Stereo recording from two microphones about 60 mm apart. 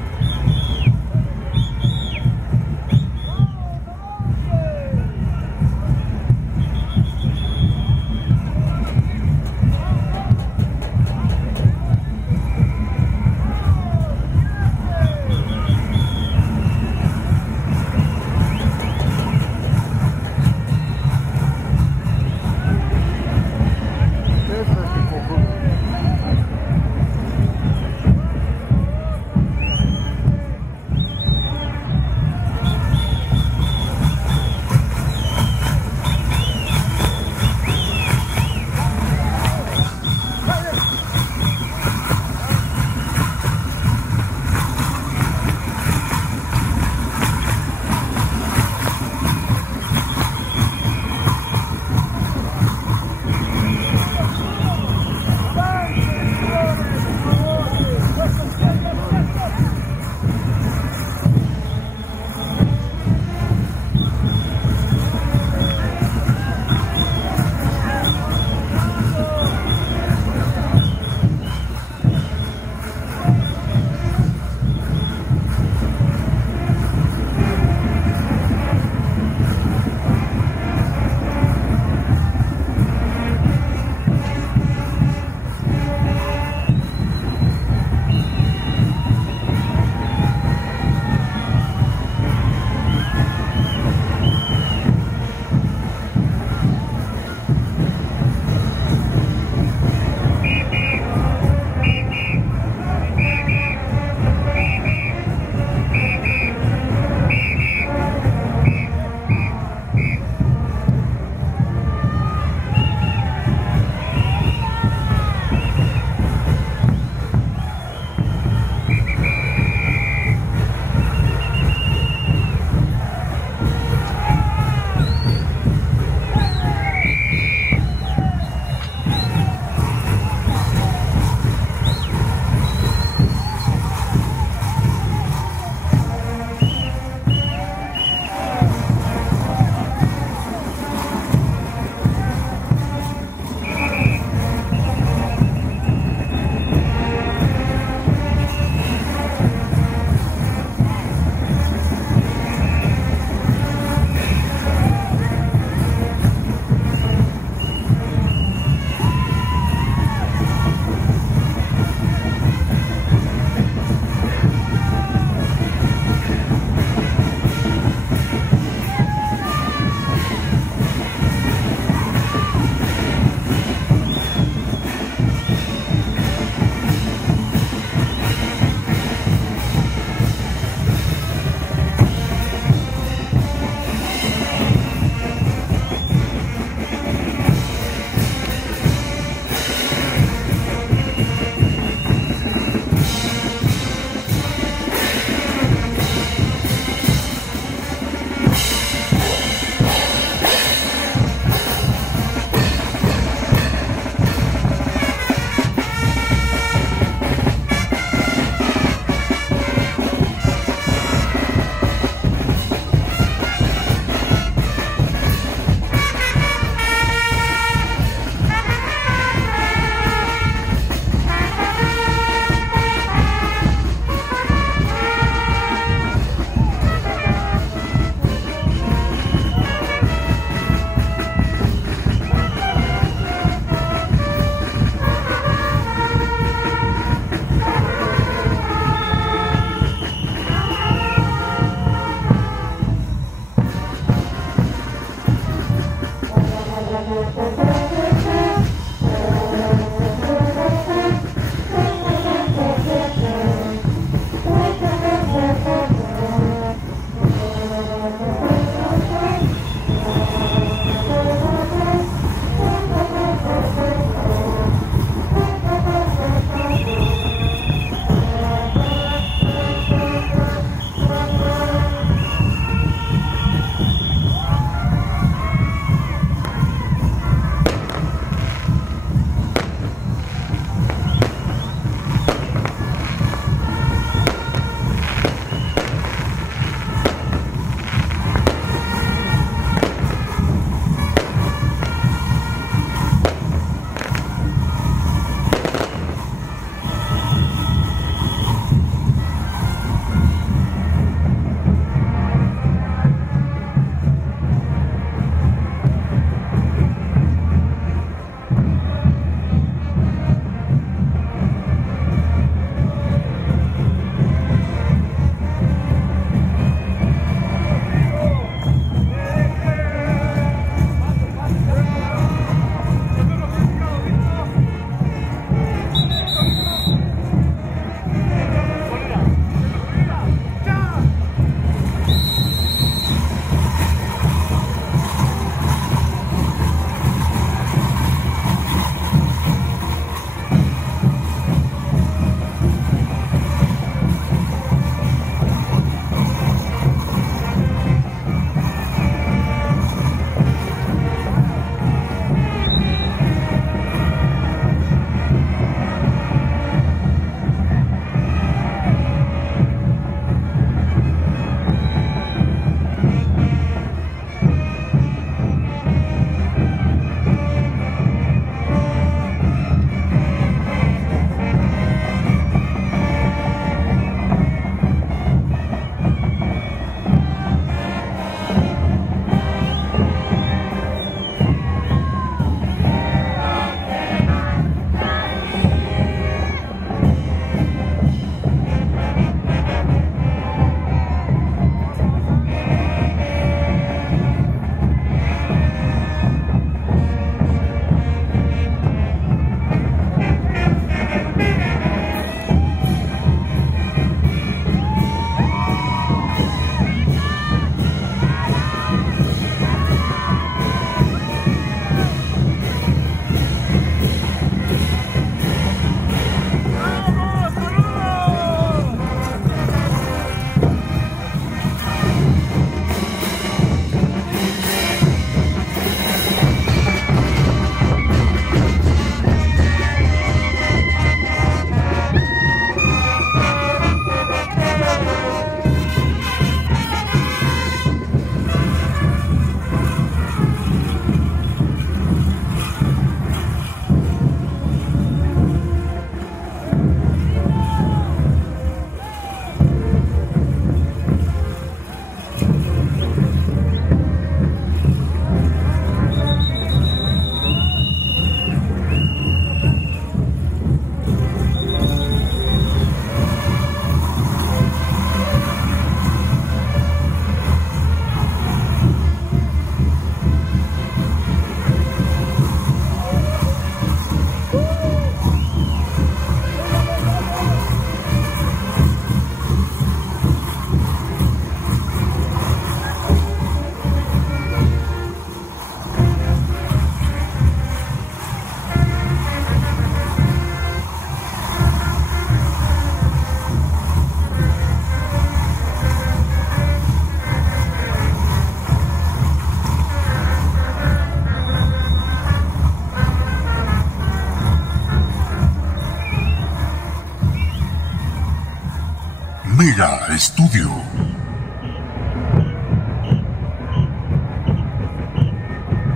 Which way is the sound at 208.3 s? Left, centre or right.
Right.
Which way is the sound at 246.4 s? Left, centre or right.
Right.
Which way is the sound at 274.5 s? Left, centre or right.
Right.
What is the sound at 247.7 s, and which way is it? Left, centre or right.
Music, right.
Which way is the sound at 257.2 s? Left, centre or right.
Right.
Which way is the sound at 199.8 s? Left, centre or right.
Right.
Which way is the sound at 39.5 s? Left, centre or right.
Left.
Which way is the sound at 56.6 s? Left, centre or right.
Right.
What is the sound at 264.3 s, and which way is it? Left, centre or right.
Vehicle, right.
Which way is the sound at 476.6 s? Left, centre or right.
Right.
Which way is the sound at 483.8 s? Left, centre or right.
Right.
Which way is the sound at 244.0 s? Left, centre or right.
Right.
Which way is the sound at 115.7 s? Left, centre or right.
Left.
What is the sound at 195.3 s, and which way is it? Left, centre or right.
Music, left.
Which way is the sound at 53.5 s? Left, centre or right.
Right.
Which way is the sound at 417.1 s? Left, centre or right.
Centre.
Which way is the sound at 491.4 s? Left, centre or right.
Right.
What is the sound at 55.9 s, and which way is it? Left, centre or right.
Sheep, left.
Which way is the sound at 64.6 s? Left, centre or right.
Right.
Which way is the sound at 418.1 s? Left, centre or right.
Right.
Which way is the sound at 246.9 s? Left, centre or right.
Right.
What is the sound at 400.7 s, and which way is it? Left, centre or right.
Music, centre.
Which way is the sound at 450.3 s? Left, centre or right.
Right.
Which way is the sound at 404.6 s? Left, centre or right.
Left.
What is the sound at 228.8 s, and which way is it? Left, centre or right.
Music, right.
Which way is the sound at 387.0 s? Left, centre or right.
Right.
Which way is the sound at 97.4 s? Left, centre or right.
Left.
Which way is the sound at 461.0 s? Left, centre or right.
Right.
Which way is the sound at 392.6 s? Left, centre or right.
Right.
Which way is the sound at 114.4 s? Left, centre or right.
Right.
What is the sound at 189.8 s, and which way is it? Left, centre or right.
Music, left.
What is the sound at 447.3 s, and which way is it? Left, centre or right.
Music, right.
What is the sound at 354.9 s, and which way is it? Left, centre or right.
Vehicle, left.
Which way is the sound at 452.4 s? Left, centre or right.
Right.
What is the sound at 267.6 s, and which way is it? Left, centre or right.
Music, right.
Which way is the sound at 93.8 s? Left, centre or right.
Left.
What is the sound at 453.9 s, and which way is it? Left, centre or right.
Music, right.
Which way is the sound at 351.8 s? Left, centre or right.
Left.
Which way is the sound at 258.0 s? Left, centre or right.
Right.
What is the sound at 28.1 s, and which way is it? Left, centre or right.
Music, left.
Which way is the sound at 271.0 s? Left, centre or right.
Right.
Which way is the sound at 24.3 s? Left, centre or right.
Left.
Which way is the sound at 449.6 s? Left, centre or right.
Right.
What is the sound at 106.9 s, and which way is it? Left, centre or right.
Music, left.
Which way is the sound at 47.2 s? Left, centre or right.
Right.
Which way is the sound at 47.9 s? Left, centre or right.
Right.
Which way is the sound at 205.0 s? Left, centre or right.
Centre.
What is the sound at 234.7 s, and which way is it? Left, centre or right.
Music, right.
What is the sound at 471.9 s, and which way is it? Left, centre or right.
Music, right.